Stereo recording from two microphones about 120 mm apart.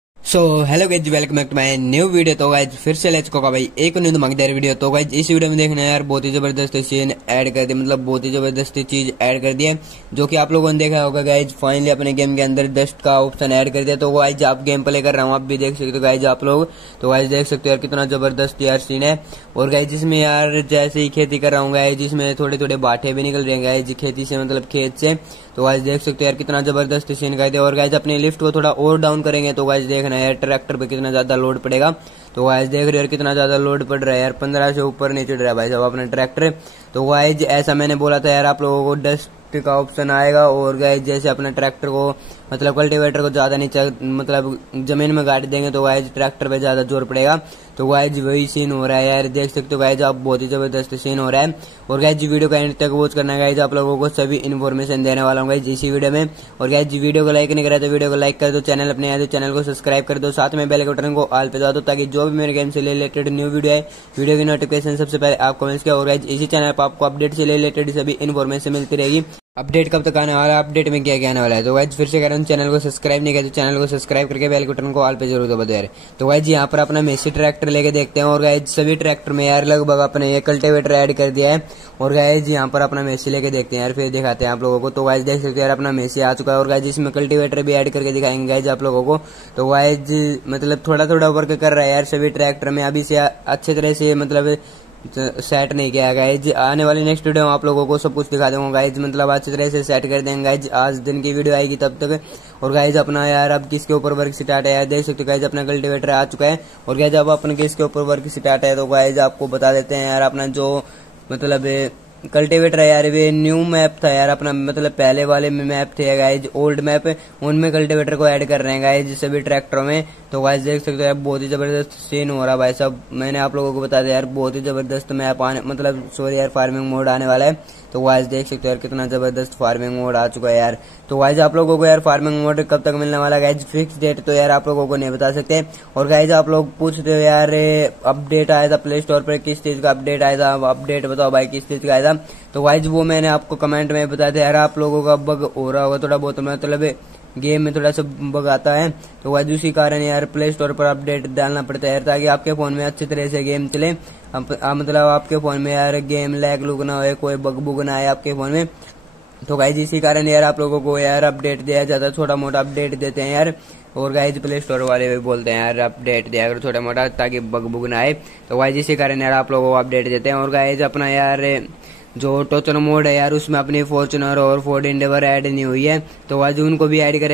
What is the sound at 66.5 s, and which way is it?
Speech, 40° right (ahead or behind).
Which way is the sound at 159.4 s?
25° right (ahead or behind).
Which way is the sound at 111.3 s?
15° right (ahead or behind).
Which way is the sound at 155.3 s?
15° right (ahead or behind).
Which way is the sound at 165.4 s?
40° right (ahead or behind).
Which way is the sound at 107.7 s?
25° right (ahead or behind).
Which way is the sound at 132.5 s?
15° right (ahead or behind).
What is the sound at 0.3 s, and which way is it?
A man's voice, 90° right.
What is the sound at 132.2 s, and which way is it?
Speech, centre (ahead or behind).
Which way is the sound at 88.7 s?
30° right (ahead or behind).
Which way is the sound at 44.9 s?
30° right (ahead or behind).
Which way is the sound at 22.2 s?
40° right (ahead or behind).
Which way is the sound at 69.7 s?
75° right (ahead or behind).